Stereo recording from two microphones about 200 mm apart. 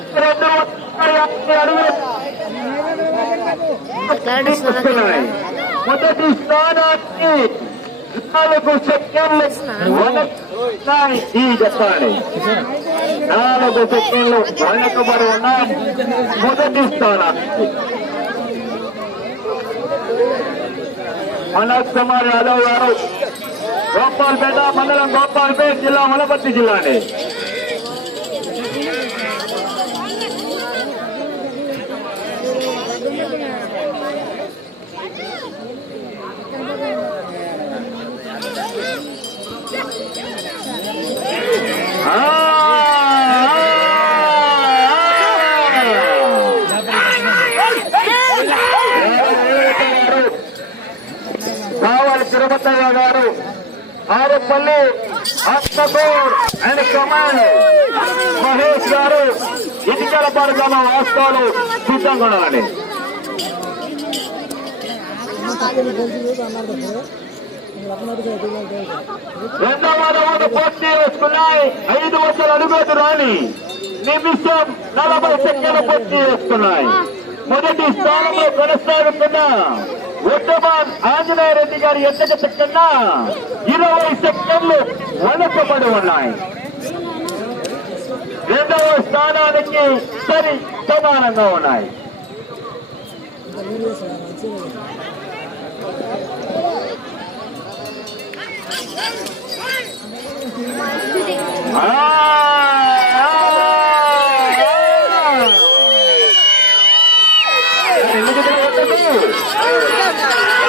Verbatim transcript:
మొదటి స్థానాన్ని నాలుగు సెకండ్లు ఈ చెప్పండి నాలుగు సెకండ్లు వెనకబడి ఉన్నాయి మొదటి స్థానాన్ని మనోజ్ కుమార్ యాదవ్ గారు గోపాల్పేట మండలం గోపాల్పేట జిల్లా వనపర్తి జిల్లా అండి కావాలి తిరుపతయ్య గారు ఆరుపల్లి ఆత్మకూర్ అండ్ కమాండ్ మహేష్ గారు ఇటుకల పరగమ వాస్తవాలు సిద్ధంగా ఉండాలండి రెండవ రౌండ్ పూర్తి చేసుకున్నాయి ఐదు వందల అడుగులు రాని నిమిషం నలభై సెకండ్లు పూర్తి చేసుకున్నాయి మొదటి స్థానంలో కొనసాగుతున్న ఉత్తమాన్ ఆంజనేయ రెడ్డి గారి ఎద్దగత కన్నా ఇరవై సెకండ్లు వెనకబడి ఉన్నాయి రెండవ స్థానానికి సరి సమానంగా ఉన్నాయి ఎందుకు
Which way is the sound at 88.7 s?
25° right (ahead or behind).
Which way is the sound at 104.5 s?
50° left (ahead or behind).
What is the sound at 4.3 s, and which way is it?
A man's voice, 10° left (ahead or behind).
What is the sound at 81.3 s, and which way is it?
A man's voice, 20° right (ahead or behind).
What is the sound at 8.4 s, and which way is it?
A man's voice, 20° left (ahead or behind).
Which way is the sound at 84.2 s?
30° right (ahead or behind).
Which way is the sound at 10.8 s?
20° left (ahead or behind).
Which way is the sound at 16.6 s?
25° left (ahead or behind).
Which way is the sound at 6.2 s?
15° left (ahead or behind).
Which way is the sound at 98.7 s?
Centre (ahead or behind).